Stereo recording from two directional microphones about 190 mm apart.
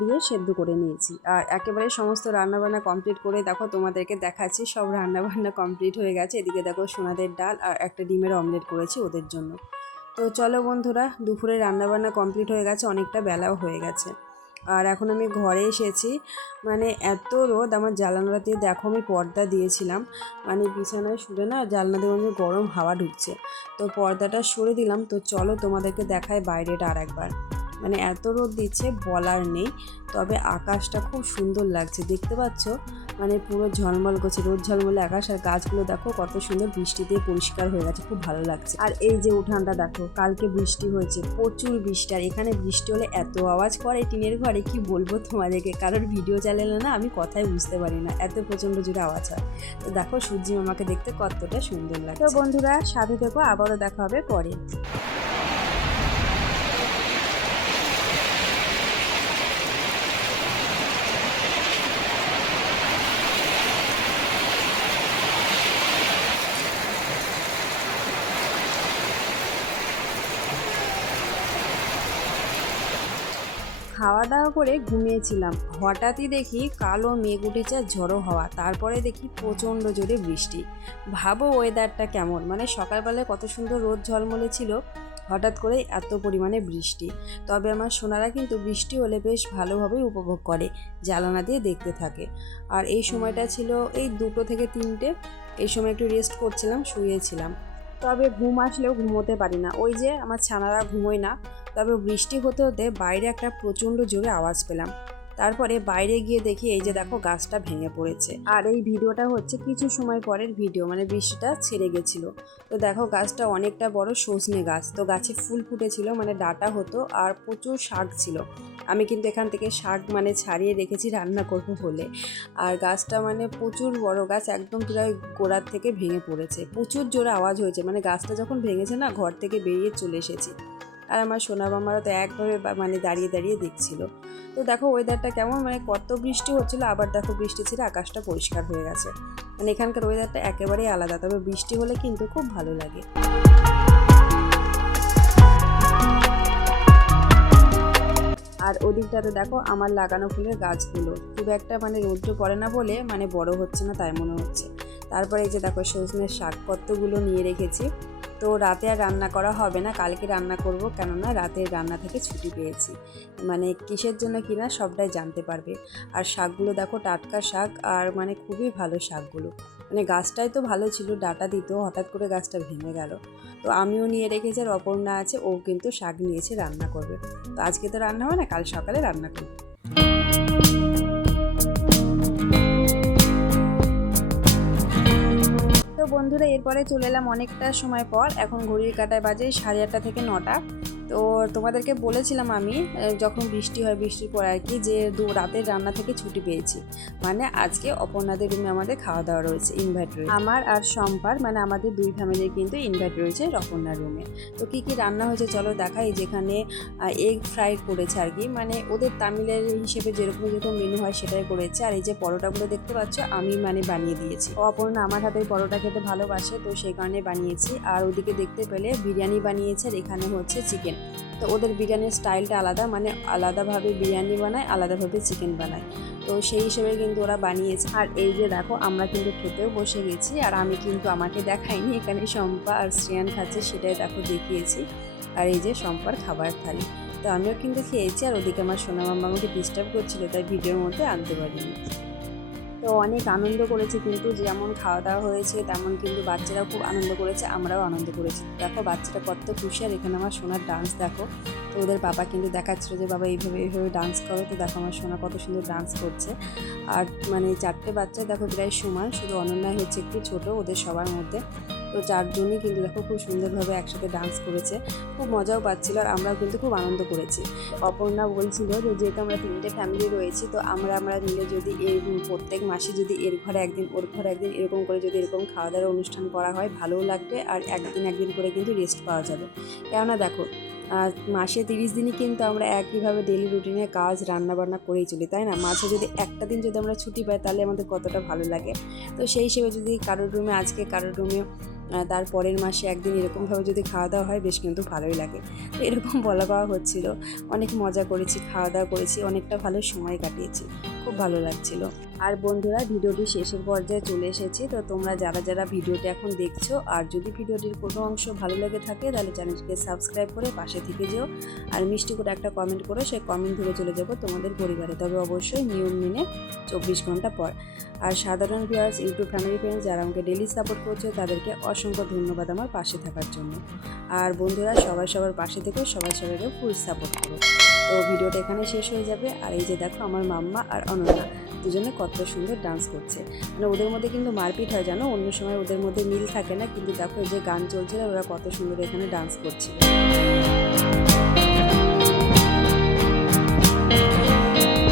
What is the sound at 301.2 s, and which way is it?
Speech, 35° left (ahead or behind).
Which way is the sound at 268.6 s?
65° left (ahead or behind).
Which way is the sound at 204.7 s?
35° left (ahead or behind).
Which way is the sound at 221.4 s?
35° left (ahead or behind).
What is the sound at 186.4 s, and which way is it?
Speech, 40° left (ahead or behind).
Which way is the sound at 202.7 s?
40° left (ahead or behind).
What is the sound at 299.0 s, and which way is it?
Speech, 35° left (ahead or behind).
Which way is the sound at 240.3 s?
35° left (ahead or behind).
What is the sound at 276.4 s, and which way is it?
A woman's voice, 35° left (ahead or behind).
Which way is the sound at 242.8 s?
35° left (ahead or behind).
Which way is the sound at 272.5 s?
35° left (ahead or behind).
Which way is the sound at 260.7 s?
35° left (ahead or behind).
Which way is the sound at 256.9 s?
35° left (ahead or behind).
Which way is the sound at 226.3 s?
35° left (ahead or behind).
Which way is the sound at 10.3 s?
40° left (ahead or behind).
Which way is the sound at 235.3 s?
35° left (ahead or behind).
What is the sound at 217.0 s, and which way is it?
Speech, 35° left (ahead or behind).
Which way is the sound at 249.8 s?
35° left (ahead or behind).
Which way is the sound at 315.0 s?
35° left (ahead or behind).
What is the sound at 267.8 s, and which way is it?
Speech, 35° left (ahead or behind).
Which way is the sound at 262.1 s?
35° left (ahead or behind).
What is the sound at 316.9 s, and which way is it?
Speech, 30° left (ahead or behind).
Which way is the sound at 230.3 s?
35° left (ahead or behind).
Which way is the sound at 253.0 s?
35° left (ahead or behind).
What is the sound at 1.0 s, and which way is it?
Speech, 45° left (ahead or behind).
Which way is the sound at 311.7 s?
30° left (ahead or behind).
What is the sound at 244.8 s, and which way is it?
Speech, 35° left (ahead or behind).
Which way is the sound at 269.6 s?
40° left (ahead or behind).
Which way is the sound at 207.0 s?
40° left (ahead or behind).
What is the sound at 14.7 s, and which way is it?
Speech, 40° left (ahead or behind).